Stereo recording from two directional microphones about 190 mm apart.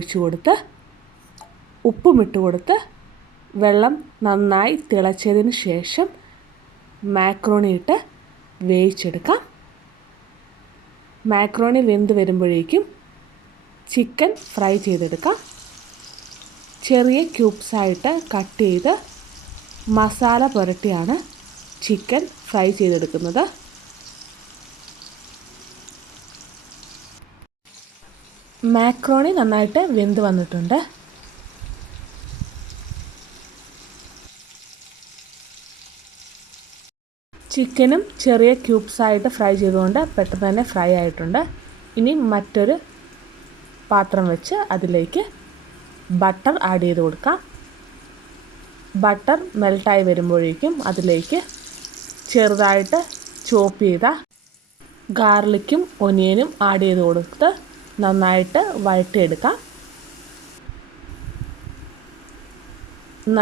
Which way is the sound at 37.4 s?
20° right (ahead or behind).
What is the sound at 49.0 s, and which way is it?
Speech, 20° right (ahead or behind).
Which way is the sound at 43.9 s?
25° right (ahead or behind).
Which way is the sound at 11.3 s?
25° right (ahead or behind).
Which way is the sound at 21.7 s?
20° right (ahead or behind).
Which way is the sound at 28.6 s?
25° right (ahead or behind).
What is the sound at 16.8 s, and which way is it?
Speech, 20° right (ahead or behind).